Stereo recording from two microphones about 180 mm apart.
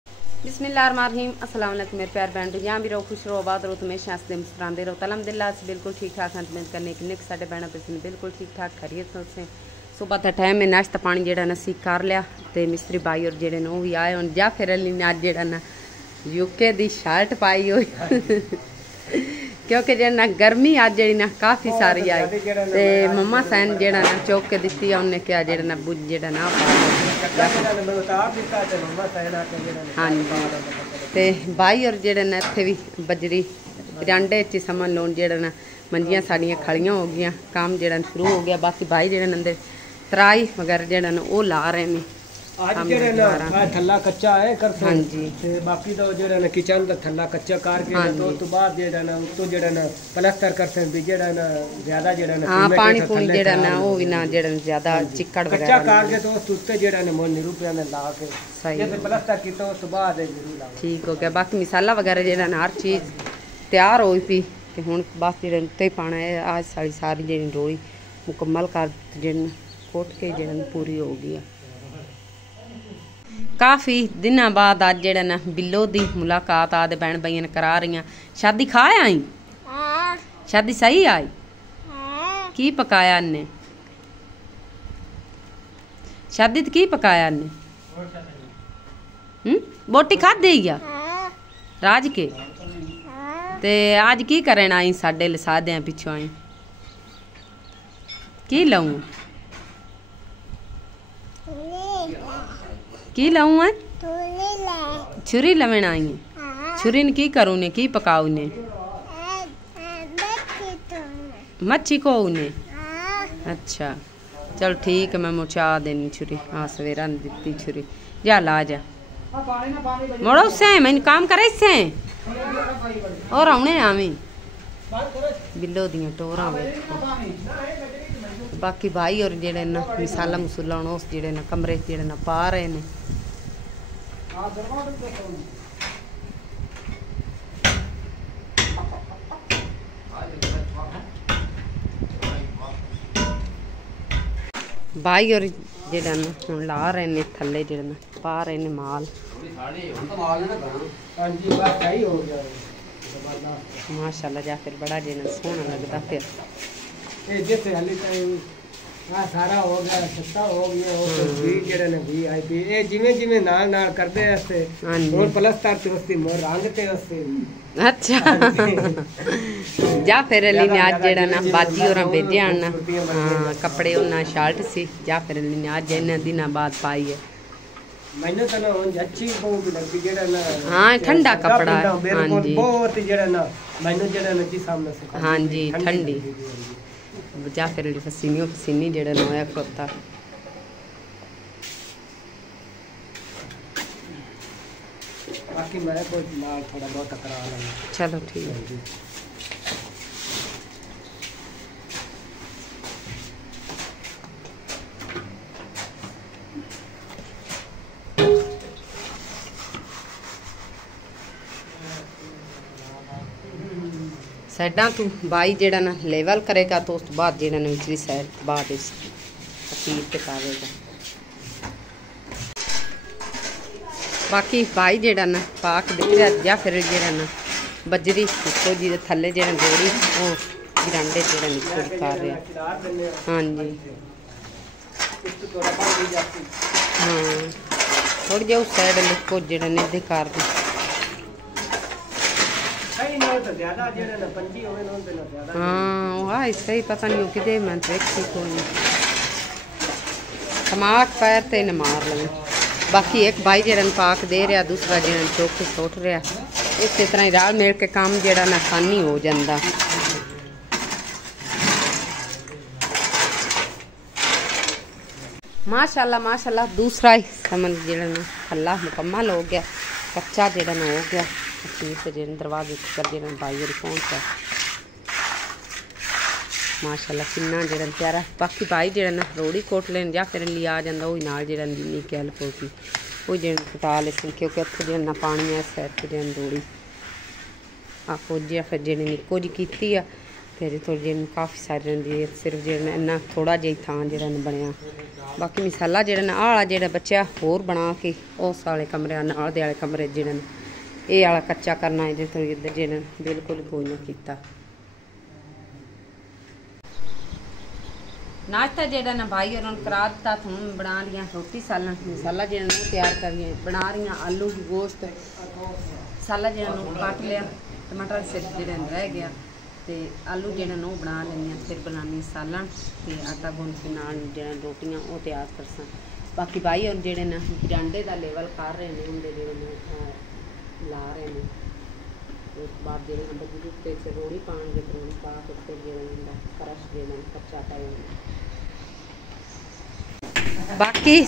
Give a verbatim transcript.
बिस्मिल्लाहिर्रहमानिर्रहीम। अस्सलाम वालेकुम मेरे प्यार बहन, जहाँ भी रहो खुश रहो, आबाद रहो, तुम्हें हंसते मुस्कुराते रहो। अल्हम्दुलिल्लाह से बिल्कुल ठीक ठाक हैं। मेहनत करने के निक साढ़े बहना पे बिल्कुल ठीक ठाक खैरियत से सुबह का टाइम में नाश्ता पानी जेड़ा ना सी कर लिया। तो मिस्त्री भाई और जेड़े वो भी आए हूँ। जा फिर अली ने अज जेड़ा ना यूके दी शर्ट पाई हुई क्योंकि जेड़ा ना गर्मी अज जी ना काफ़ी सारी आई। तो मम्मा सैन जेड़ा ना चौक के दिती है, उन्हें क्या जेड़ा ना बुझ जेड़ा ना हाँ जी। तो भाई और जेड़ा ना इत्थे भी बजरी रांडे च समझ लो जेड़ा ना मंजियां साड़ियां खड़ियां हो गई, काम जेड़ा शुरू हो गया। बाकी भाई जेड़ा अंदर तराई वगैरह जेड़ा ना वो ला रहे हैं। आज जेड़ा ना थल्ला कच्चा है कर हाँ जी। ते बाकी तो जेड़ा ना किचन का थल्ला कच्चा कार के हाँ तो तो बाद जेड़ा ना तो जेड़ा ना प्लास्टर करते हैं जेड़ा ना ज्यादा जेड़ा ना हां पानी पूरी जेड़ा ना वो भी ना जेड़ा ज्यादा चिक्कड़ वगैरह कच्चा कार के तो सुत्ते जेड़ा ना मोन रुपया में ला के सही ये प्लास्टर की तो तो बाद जरूर ला ठीक हो गया। बाकी मसाला वगैरह जेड़ा ना हर चीज तैयार होई पी ते हुन बस जेड़ा उत्ते पाना है। आज सारी सारी जेड़ी रोई मुकम्मल कर जेड़ा कोट के जेड़ा पूरी हो गई है। काफ़ी दिनों बाद अज जेड़ा ना बिल्लो दी मुलाकात आदे बहन भाइयों ने करा रही। शादी खाया आई शादी सही आई की पकाया ने शादी की पकाया ने हम्म बोटी खाधी गया राज के ते आज की करना आई साडे लसादे पिछों आई की लाऊं की लाऊं है छुरी लवेन आई छुरी ने की करूँ ने की पकाऊ ने मच्छी को ने अच्छा चल ठीक है मैं मुचा देनी छुरी। हाँ सवेरा ने दी छुरी जा ला जा मोड़ो से मैं काम करे से और आने आवी बिल्लो दियां टोरा वेखो। बाकी भाई और जेड़े ना मसाला मसूला उस जेड़े ना कमरे जेड़े ना पा रहे ने। भाई और जेड़ा ना हुण ला रहे ने थल्ले जेड़ा ना पा रहे ने माल माशाल्लाह जा फिर बड़ा जेड़ा सोहना लगदा। फिर जैसे हाली हाँ सारा हो गया सस्ता हो गया भी जेड़ा ने भी आई पी ए जिवें जिवें नाल नाल करदे ऐसे और प्लस्तर ते उसदी मोर रंग ते उससे अच्छा जा फिर अली ने आज जेड़ा ना बाजी और भेजे आना हाँ कपड़े उन्ना शर्ट सी जा फिर अली ने आज इन्ने दिनों बाद पाई है। मैंने तो ना अच्छी बहुत लगती जेड़ा ना हां ठंडा कपड़ा हां जी बहुत जेड़ा ना मैंने जेड़ा ना जी सामने से हां जी ठंडी जा फिर पसीनी पसीनी जेड़ा ना होया खलोता बाकी मैं को माल थोड़ा बहुत करा लूंगा चलो ठीक है जी साइडा तू बाई जेड़ा ना लेवल करेगा तो उस बाद जेड़ा ना निचली साइड बाद इस पतीर पे पावेगा बाकी बाई जेड़ा ना पाक दे रहा या फिर जेड़ा ना बजरी इसको जी थल्ले जेड़ा जोड़ी वो गिरांडे जेड़ा निकल कर रहा हाँ जी हाँ थोड़ी जी उस साइड लिखो जेड़ा नहीं दिखा रही हाँ वाह इसका ही पता नहीं कि मैं देखी कोई टमाक पैर ते न मार लगे बाकी एक भाई जेड़ा पाक दे रहा दूसरा जेड़ा चौके सुट रहा इस तरह ही रल मिल के काम जेड़ा ना आसानी हो जाता माशाल्लाह माशाल्लाह दूसरा ही समझ जेड़ा ना हल्ला मुकम्मल हो गया कच्चा जेड़ा ना हो गया दरवाजे कर जेड़ा भाई और पहुंचा माशाल्लाह किन्ना जेड़ा प्यारा बाकी भाई जेड़ा ना रोड़ी कोट लेन या फिर लिया जाता वही नाल जेड़ा जिन्नी की हेल्प होगी वो जेड़ा कटा ले क्योंकि इतने जेड़ा ना पानी है सैर जेड़ा रोड़ी आ खोजिया फिर जेड़ी निक्को जी की फिर थोड़ी जेड़ी काफ़ी सारी रही सिर्फ जेड़ा इन्ना थोड़ा जी थान जेड़ा बनया बाकी मसाला जेड़ा ना आला जेड़ा बच्चा होर बना के उस वाले कमरे नाल दे वाले कमरे जेड़ा ये आला कच्चा करना है जिस इधर जेने बिल्कुल कोई नहीं किया नाश्ता जेड़ा ना भाई और करा दिता थोड़ा बना रही रोटी सालन मसाला जेड़ा तैयार करिए बना रही आलू की गोश्त मसाला जेड़ा काट लिया टमाटर सिर जेड़ा रह गया तो आलू जेड़ा ना बना लेंगे फिर बनानी सालन तो आटा गुन के नाल जेड़ा रोटियां वो तैयार करसा बाकी भाई और जेड़े ना जांडे का लेवल कर रहे हैं उनके जेड़े ला रहे हैं उस बाद जो बजरी से रोड़ी पाएंगे तो रोड़ी पा के फिर जो क्रश देना कच्चा टाइम बाकी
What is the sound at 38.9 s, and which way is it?
Speech, 15° left (ahead or behind).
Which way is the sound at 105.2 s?
Centre (ahead or behind).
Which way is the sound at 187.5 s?
5° right (ahead or behind).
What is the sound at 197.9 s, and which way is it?
A man's voice, centre (ahead or behind).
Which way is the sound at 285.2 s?
5° left (ahead or behind).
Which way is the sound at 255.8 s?
Centre (ahead or behind).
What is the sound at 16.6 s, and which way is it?
A woman's voice, 5° left (ahead or behind).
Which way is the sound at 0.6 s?
10° left (ahead or behind).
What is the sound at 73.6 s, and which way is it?
A woman's voice, centre (ahead or behind).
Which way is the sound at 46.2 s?
75° left (ahead or behind).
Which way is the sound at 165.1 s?
50° left (ahead or behind).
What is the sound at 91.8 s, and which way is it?
Speech, centre (ahead or behind).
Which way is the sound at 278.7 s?
Centre (ahead or behind).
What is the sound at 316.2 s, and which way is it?
A woman's voice, 5° right (ahead or behind).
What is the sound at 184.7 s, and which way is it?
A man's voice, 5° left (ahead or behind).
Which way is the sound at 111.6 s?
Centre (ahead or behind).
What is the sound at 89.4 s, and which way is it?
A woman's voice, centre (ahead or behind).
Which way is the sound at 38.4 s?
30° left (ahead or behind).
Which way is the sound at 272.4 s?
Centre (ahead or behind).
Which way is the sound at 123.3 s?
5° right (ahead or behind).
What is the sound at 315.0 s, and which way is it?
Speech, 20° right (ahead or behind).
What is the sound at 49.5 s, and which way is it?
Speech, 75° left (ahead or behind).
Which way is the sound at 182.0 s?
Centre (ahead or behind).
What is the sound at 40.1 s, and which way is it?
Speech, centre (ahead or behind).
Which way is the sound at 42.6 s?
55° left (ahead or behind).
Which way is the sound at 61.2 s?
5° left (ahead or behind).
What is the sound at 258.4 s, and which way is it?
Speech, 5° left (ahead or behind).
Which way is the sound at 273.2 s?
5° left (ahead or behind).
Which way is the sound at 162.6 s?
80° left.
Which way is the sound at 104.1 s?
20° left (ahead or behind).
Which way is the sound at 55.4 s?
80° left.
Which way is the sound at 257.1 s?
35° left (ahead or behind).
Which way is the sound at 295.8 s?
5° left (ahead or behind).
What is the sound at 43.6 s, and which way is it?
Speech, 70° left (ahead or behind).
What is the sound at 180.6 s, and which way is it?
Speech, centre (ahead or behind).